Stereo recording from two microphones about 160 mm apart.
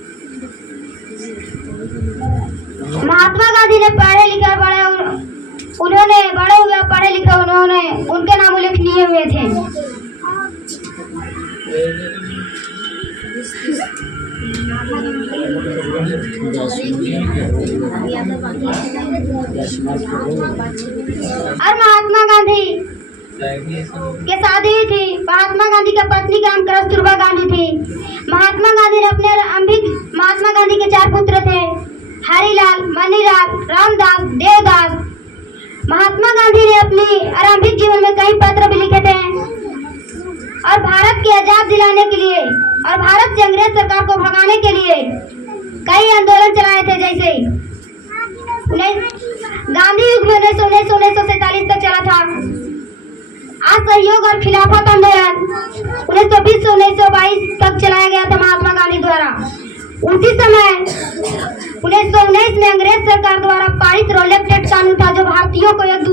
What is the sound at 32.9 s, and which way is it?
A woman's voice, 25° right (ahead or behind).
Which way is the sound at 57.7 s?
25° right (ahead or behind).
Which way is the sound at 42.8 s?
25° right (ahead or behind).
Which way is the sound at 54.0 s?
25° right (ahead or behind).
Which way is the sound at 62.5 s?
25° right (ahead or behind).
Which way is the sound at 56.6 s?
25° right (ahead or behind).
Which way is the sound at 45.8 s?
25° right (ahead or behind).